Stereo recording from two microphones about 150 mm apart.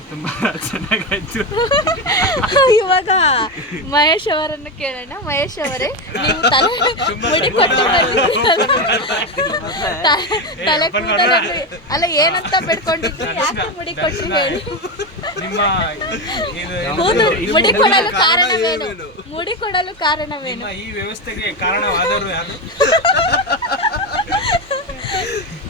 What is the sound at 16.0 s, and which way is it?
Speech, 30° left (ahead or behind).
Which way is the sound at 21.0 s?
90° left.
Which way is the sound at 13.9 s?
30° left (ahead or behind).